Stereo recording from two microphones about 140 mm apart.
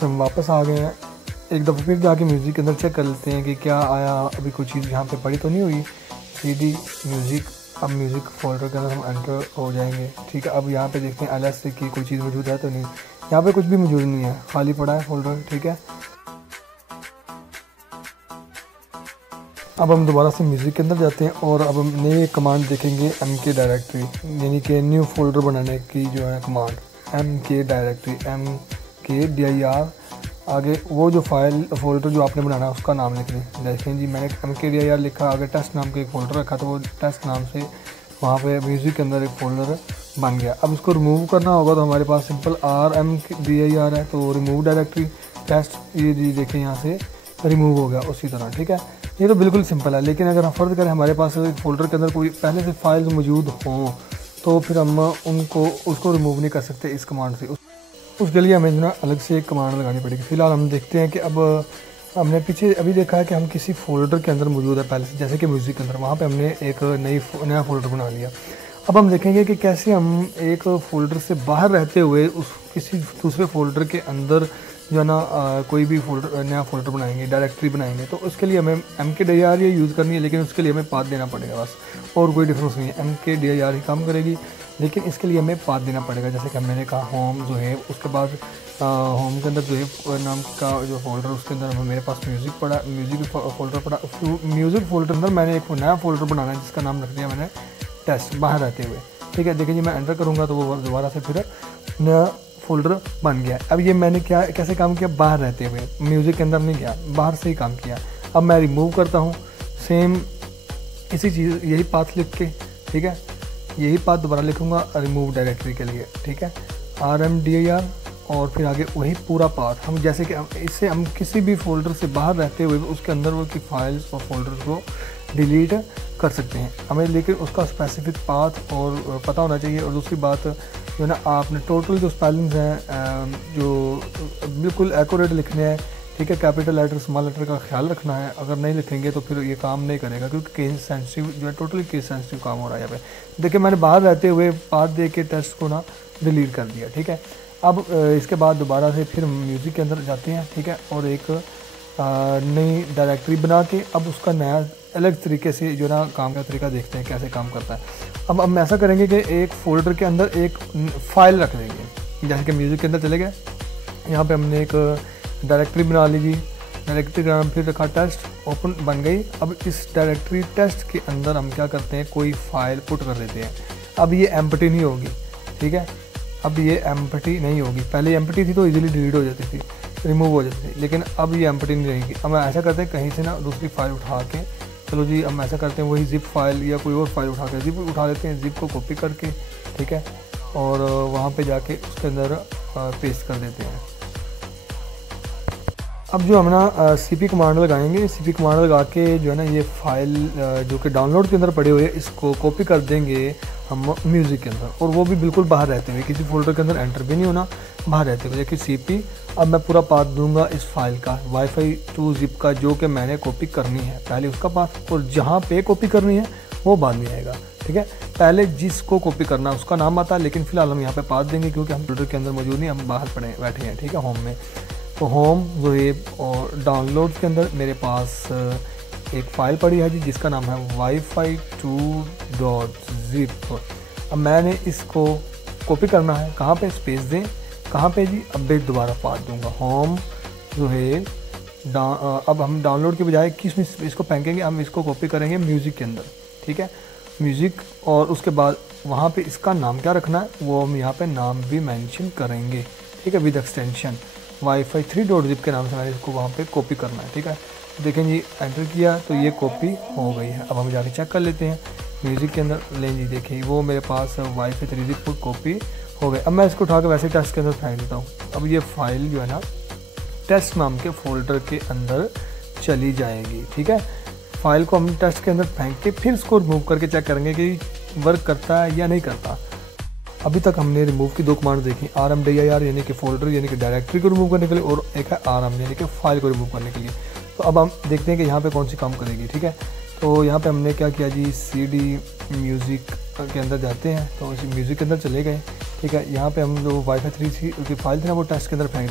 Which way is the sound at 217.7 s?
30° right (ahead or behind).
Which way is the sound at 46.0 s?
Centre (ahead or behind).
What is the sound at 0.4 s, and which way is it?
Speech, 20° right (ahead or behind).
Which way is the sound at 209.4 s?
25° right (ahead or behind).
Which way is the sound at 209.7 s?
35° right (ahead or behind).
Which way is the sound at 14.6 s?
25° right (ahead or behind).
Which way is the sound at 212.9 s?
30° right (ahead or behind).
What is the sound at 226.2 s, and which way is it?
Speech, 25° right (ahead or behind).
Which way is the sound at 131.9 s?
40° right (ahead or behind).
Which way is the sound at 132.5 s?
25° right (ahead or behind).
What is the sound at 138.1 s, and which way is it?
Speech, 30° right (ahead or behind).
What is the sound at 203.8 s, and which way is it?
Speech, centre (ahead or behind).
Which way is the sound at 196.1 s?
35° right (ahead or behind).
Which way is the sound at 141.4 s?
30° right (ahead or behind).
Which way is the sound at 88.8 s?
25° right (ahead or behind).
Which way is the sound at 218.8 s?
20° right (ahead or behind).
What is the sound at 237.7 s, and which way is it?
Speech, 30° right (ahead or behind).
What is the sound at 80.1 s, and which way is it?
Speech, 10° right (ahead or behind).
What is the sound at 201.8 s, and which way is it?
Speech, 5° right (ahead or behind).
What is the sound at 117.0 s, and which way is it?
Speech, 40° right (ahead or behind).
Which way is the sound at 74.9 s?
25° right (ahead or behind).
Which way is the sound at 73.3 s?
25° right (ahead or behind).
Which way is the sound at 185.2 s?
35° right (ahead or behind).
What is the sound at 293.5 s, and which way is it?
Speech, 30° right (ahead or behind).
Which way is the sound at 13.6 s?
25° right (ahead or behind).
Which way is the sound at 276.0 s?
35° right (ahead or behind).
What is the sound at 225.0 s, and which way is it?
Speech, 35° right (ahead or behind).